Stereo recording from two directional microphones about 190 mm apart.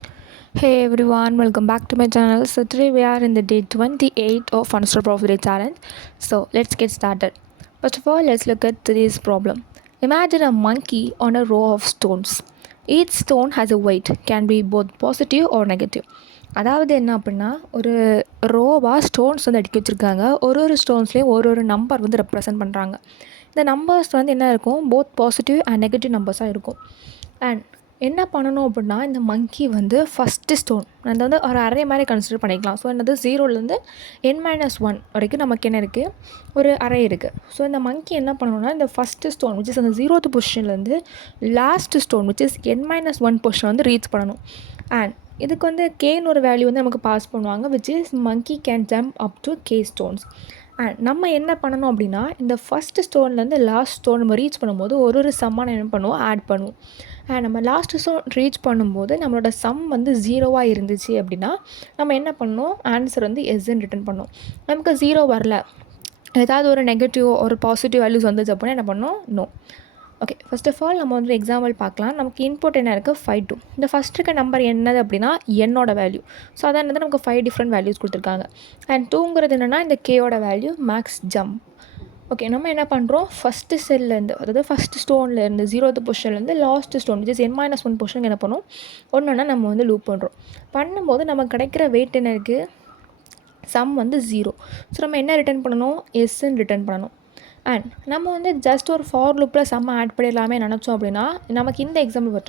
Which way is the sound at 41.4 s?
45° right (ahead or behind).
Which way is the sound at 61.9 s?
35° right (ahead or behind).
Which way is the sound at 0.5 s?
60° right (ahead or behind).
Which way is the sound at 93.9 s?
45° right (ahead or behind).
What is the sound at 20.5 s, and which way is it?
A woman's voice, 40° right (ahead or behind).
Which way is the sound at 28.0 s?
45° right (ahead or behind).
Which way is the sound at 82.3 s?
35° right (ahead or behind).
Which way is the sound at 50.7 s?
50° right (ahead or behind).